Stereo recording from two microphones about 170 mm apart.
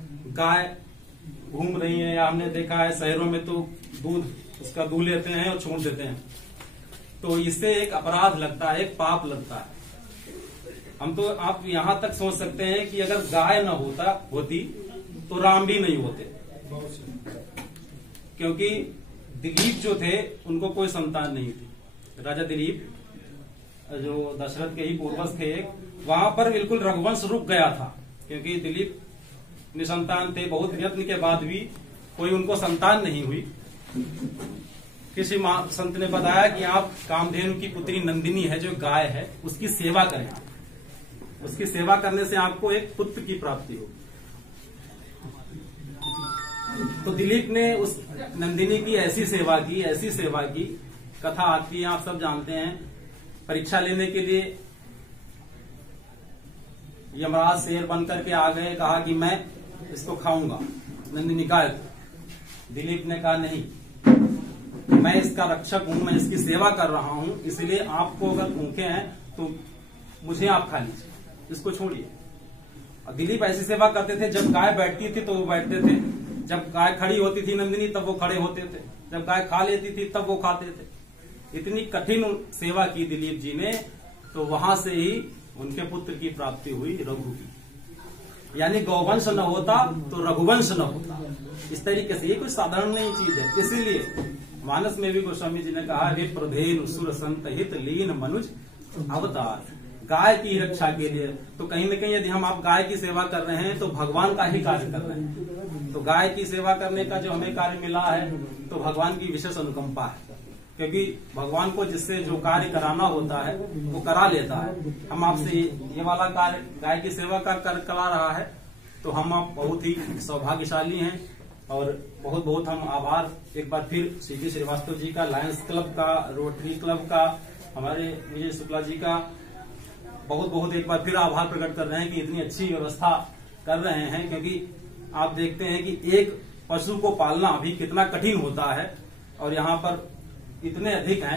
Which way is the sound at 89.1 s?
10° left (ahead or behind).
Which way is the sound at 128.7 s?
15° left (ahead or behind).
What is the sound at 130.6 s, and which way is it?
A man's voice, 15° left (ahead or behind).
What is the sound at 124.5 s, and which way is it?
A man's voice, 15° left (ahead or behind).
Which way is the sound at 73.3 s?
10° left (ahead or behind).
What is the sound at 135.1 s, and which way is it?
A man's voice, 20° left (ahead or behind).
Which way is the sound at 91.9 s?
15° left (ahead or behind).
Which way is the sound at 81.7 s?
10° left (ahead or behind).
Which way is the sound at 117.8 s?
20° left (ahead or behind).